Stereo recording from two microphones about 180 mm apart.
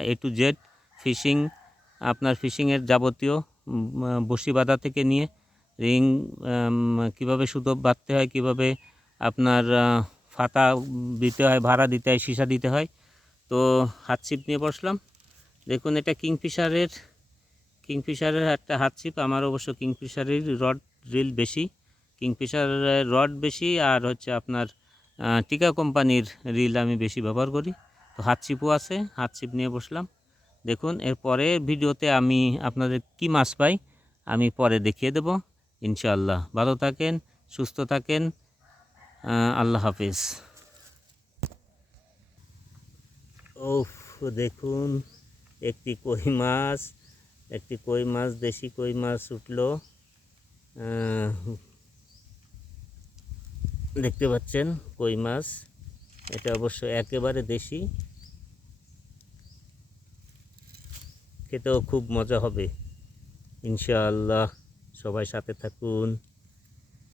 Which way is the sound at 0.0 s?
5° right (ahead or behind).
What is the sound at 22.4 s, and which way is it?
Speech, 5° left (ahead or behind).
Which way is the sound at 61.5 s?
10° left (ahead or behind).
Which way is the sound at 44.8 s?
15° left (ahead or behind).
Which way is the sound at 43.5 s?
15° left (ahead or behind).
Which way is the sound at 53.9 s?
10° left (ahead or behind).